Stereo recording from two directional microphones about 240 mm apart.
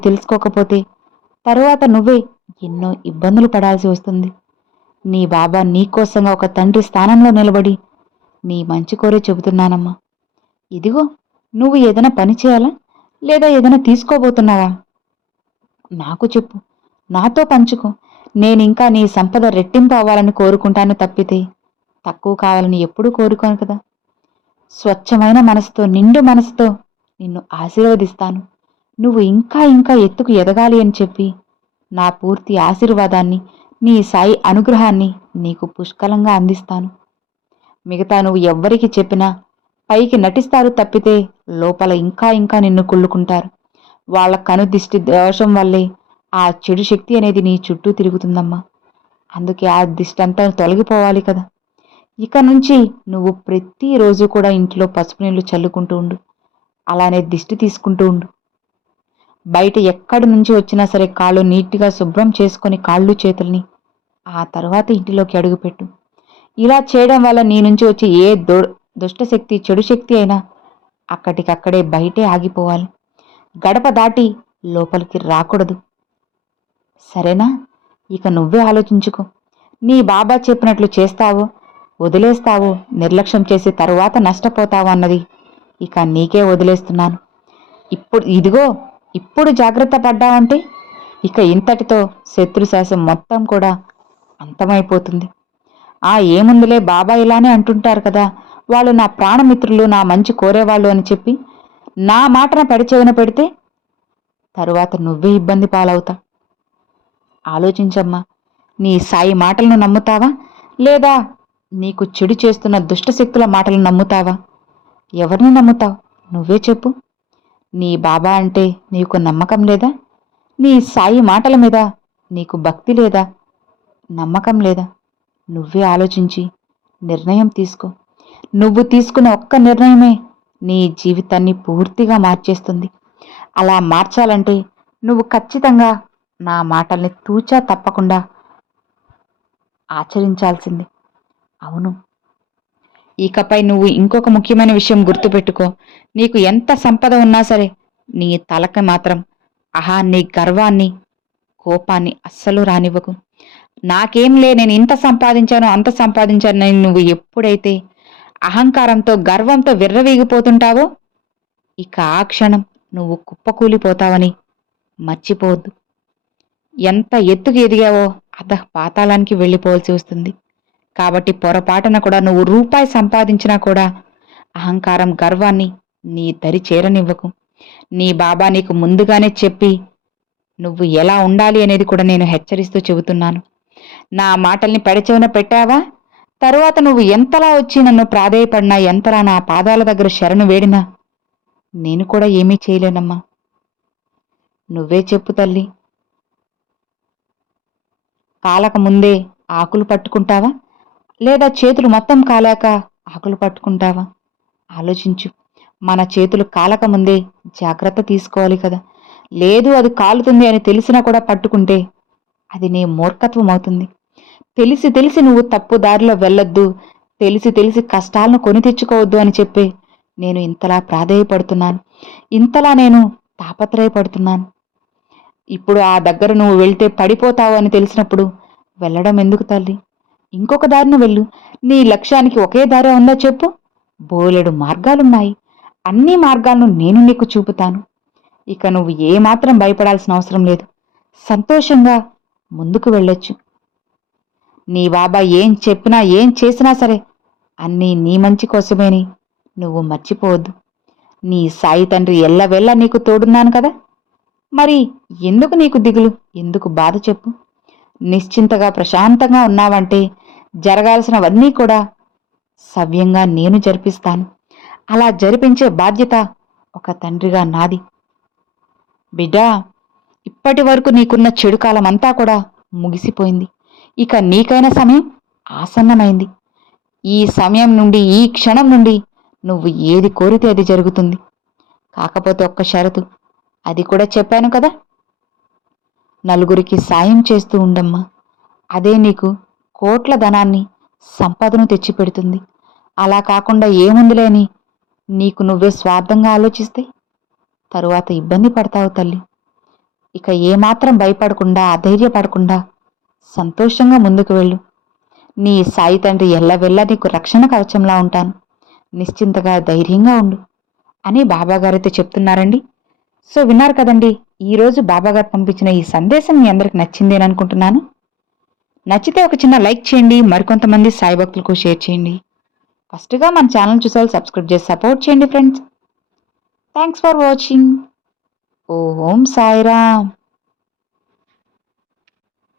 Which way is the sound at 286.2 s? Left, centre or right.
Left.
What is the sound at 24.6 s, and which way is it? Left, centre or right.
A woman's voice, left.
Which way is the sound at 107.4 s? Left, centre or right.
Left.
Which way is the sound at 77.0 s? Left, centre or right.
Left.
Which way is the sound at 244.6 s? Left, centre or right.
Left.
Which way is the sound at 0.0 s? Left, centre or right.
Left.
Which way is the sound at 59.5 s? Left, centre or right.
Left.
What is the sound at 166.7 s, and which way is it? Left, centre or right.
A man's voice, left.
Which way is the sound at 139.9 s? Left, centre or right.
Centre.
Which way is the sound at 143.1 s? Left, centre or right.
Left.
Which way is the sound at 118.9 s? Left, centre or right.
Left.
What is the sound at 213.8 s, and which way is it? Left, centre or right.
A woman's voice, left.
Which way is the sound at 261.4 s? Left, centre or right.
Left.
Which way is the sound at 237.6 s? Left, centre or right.
Left.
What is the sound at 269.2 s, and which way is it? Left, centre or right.
A woman's voice, left.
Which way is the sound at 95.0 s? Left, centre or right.
Left.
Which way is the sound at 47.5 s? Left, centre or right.
Left.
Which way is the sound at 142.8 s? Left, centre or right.
Centre.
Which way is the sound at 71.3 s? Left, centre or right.
Left.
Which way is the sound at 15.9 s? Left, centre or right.
Left.